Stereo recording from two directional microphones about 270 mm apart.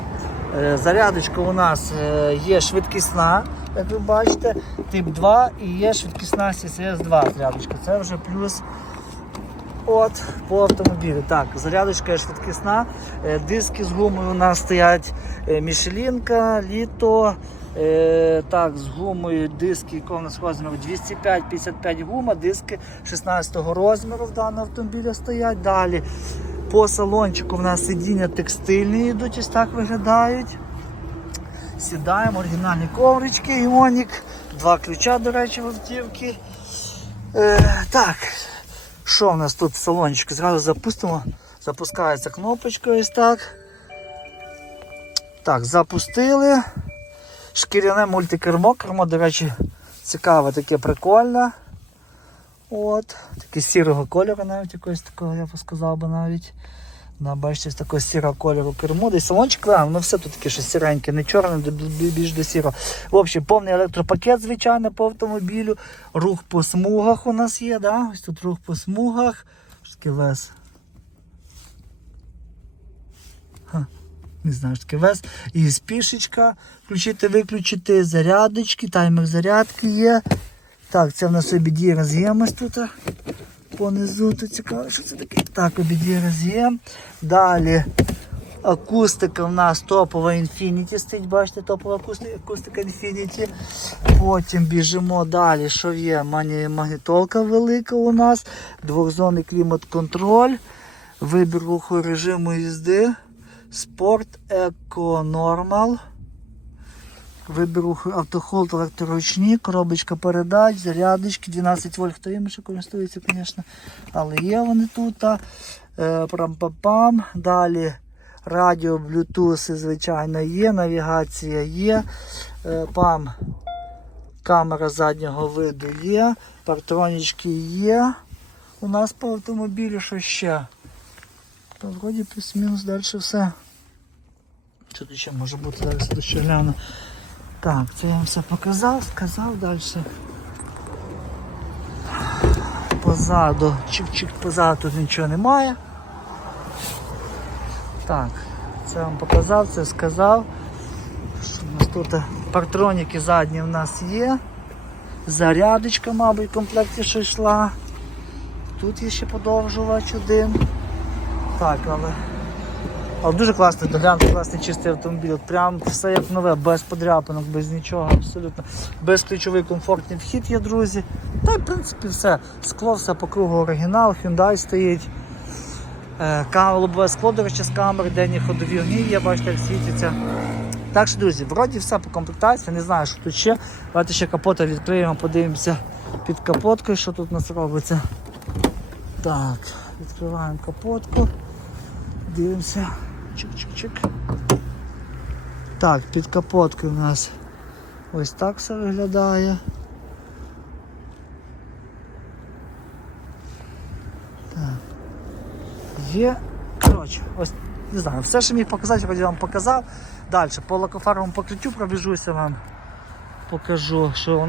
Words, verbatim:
Зарядочка у нас є швидкісна, як ви бачите, тип два і є швидкісна сі сі ес два зарядочка. Це вже плюс от по автомобілю. Так, зарядочка є швидкісна, диски з гумою у нас стоять Мішелінка, Літо. Так, з гумою диски якого у нас розміру двісті п'ять п'ятдесят п'ять гума, диски шістнадцятого розміру в даному автомобілі стоять. Далі по салончику в нас сидіння текстильні йдуть, ось так виглядають. Сідаємо, оригінальні коврички, Іонік, два ключа, до речі, в автівки. Е, так, що в нас тут в салончику? Зразу запустимо, запускається кнопочка ось так. Так, запустили. Шкіряне мультикермо, кермо, до речі, цікаве, таке прикольне. От, таке сірого кольору навіть, якогось такого, я б сказав би навіть. Да, бачите, ось такого сірого кольору кермо. Десь салончик, да, ну все тут таке щось сіреньке, не чорне, більш до сірого. В общем, повний електропакет, звичайно, по автомобілю. Рух по смугах у нас є, да? Ось тут рух по смугах. Що таке вес? Ха. Не знаю, що таке вес. І спішечка. Включити, виключити, зарядочки, таймер зарядки є. Так, це в нас о бі ді роз'єм ось тут. Понизу, тут цікаво, що це таке. Так, о бі ді роз'єм. Далі акустика в нас топова Infiniti стоїть, бачите, топова акустика Infiniti. Потім біжимо далі, що є, магнітолка велика у нас, двохзонний клімат-контроль, вибір руху режиму їзди. Спорт, еко, нормал. Виберу автохолд, електроручник, коробочка передач, зарядочки, дванадцять вольт, хто їм ще користується, звісно, але є вони тут. Е, Прам-пам-пам. Далі радіо, блютуси, звичайно, є, навігація є, е, пам, камера заднього виду є, партронічки є у нас по автомобілю, що ще? Та вроді плюс-мінус далі все. Що тут ще може бути, зараз тут ще гляну. Так, це я вам все показав, сказав далі. Позаду, чик-чик, позаду тут нічого немає. Так, це я вам показав, це сказав. Що у нас тут партроніки задні у нас є. Зарядочка, мабуть, в комплекті що йшла. Тут є ще подовжувач один. Так, але... Але дуже класний, доглянутий, класний чистий автомобіль. Прям все як нове, без подряпинок, без нічого, абсолютно. Безключовий комфортний вхід є, друзі. Та й в принципі все. Скло, все по кругу оригінал, Hyundai стоїть. Е, лобове скло, до речі, з камери, денні ходові огні є, бачите, як світяться. Так що, друзі, вроді все по комплектації, не знаю, що тут ще. Давайте ще капота відкриємо, подивимося під капоткою, що тут у нас робиться. Так, відкриваємо капотку. Дивимося. Чик-чик-чик. Так, під капоткою у нас ось так все виглядає. Так. Є. Коротше, ось, не знаю, все, що міг показати, я вам показав. Далі, по лакофарбовому покриттю пробіжуся вам. Покажу, що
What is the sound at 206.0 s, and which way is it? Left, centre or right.
Speech, centre.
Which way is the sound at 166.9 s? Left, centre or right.
Centre.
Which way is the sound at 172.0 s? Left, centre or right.
Centre.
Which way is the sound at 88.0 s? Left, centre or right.
Left.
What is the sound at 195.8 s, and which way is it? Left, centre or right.
Speech, centre.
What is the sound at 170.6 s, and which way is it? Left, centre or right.
Speech, left.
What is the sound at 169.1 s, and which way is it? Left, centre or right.
Speech, centre.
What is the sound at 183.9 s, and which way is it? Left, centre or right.
Speech, centre.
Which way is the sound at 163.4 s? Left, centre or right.
Centre.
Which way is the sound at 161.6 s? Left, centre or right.
Centre.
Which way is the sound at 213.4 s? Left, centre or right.
Centre.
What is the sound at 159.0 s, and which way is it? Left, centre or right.
Speech, centre.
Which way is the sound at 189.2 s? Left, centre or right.
Centre.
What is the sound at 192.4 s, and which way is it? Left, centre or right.
Speech, centre.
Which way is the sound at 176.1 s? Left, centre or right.
Centre.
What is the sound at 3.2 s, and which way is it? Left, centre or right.
Speech, centre.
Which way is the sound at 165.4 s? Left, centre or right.
Centre.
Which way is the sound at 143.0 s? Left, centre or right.
Centre.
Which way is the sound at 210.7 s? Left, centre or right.
Centre.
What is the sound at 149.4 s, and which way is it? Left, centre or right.
Speech, centre.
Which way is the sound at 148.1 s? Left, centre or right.
Centre.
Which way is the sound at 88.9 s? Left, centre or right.
Centre.